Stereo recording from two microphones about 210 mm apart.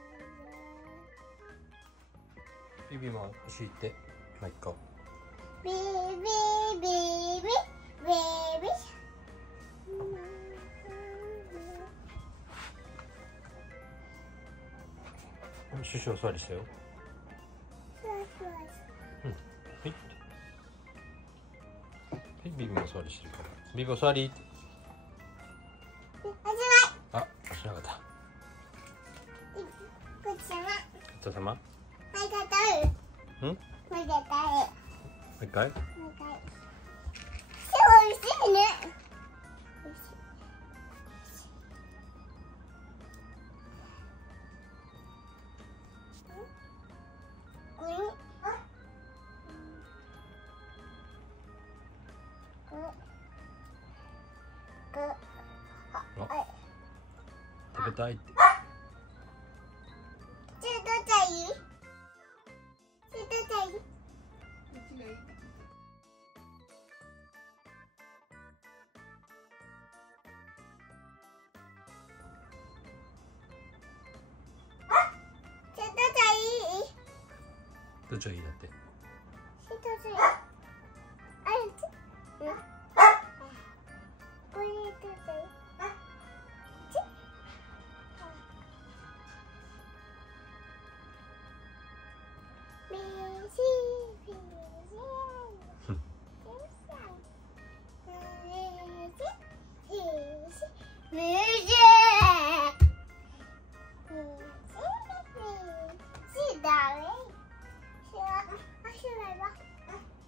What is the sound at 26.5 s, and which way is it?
Babbling, centre (ahead or behind).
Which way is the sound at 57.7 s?
5° right (ahead or behind).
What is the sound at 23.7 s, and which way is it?
Speech, 5° right (ahead or behind).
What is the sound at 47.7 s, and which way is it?
Music, centre (ahead or behind).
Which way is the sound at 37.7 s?
10° left (ahead or behind).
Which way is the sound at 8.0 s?
5° right (ahead or behind).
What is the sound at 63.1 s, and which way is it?
Music, centre (ahead or behind).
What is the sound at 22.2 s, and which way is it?
Music, 5° right (ahead or behind).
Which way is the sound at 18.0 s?
Centre (ahead or behind).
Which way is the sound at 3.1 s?
15° right (ahead or behind).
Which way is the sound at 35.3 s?
15° left (ahead or behind).